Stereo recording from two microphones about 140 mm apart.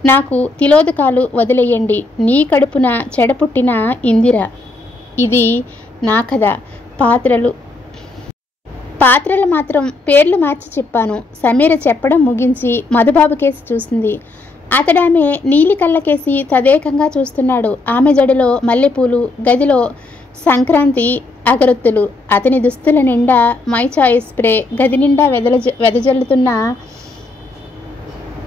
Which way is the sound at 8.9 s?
10° left (ahead or behind).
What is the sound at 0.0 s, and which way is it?
A woman's voice, 10° left (ahead or behind).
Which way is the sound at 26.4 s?
25° left (ahead or behind).